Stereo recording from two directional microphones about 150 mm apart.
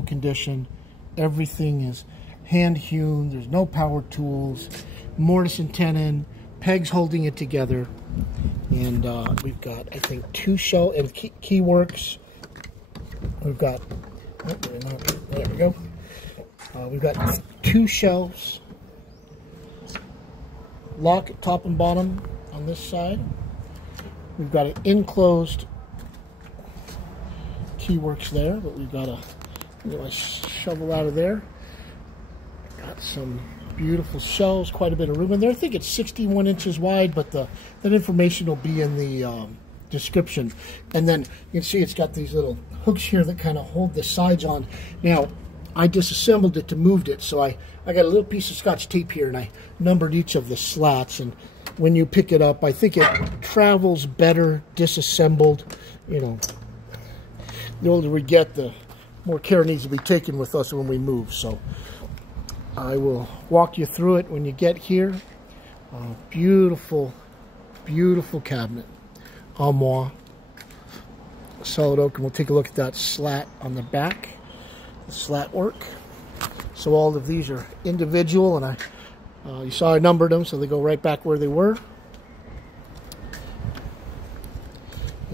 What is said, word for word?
condition. Everything is hand hewn. There's no power tools, mortise and tenon, pegs holding it together. And uh, we've got, I think, two shell and key, key works. We've got, oh, there we go. Uh, we've got two shelves, lock at top and bottom on this side. We've got an enclosed key works there, but we've got a, get my shovel out of there. Got some beautiful shelves, quite a bit of room in there. I think it's sixty-one inches wide, but the that information will be in the um, description. And then you can see it's got these little hooks here that kind of hold the sides on. Now, I disassembled it to move it, so I, I got a little piece of Scotch tape here, and I numbered each of the slats. And when you pick it up, I think it travels better disassembled. You know, the older we get, the more care needs to be taken with us when we move. So I will walk you through it when you get here. Uh, beautiful, beautiful cabinet. Armoire. Solid oak, and we'll take a look at that slat on the back. The slat work. So all of these are individual, and I uh, you saw I numbered them, so they go right back where they were.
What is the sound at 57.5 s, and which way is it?
Speech, 80° left.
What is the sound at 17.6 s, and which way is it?
Speech, 90° left.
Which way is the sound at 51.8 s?
90° left.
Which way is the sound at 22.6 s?
65° left (ahead or behind).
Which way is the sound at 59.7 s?
20° left (ahead or behind).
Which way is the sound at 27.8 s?
55° left (ahead or behind).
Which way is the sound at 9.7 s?
70° left (ahead or behind).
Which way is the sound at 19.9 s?
90° right.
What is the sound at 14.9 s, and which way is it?
Speech, 90° left.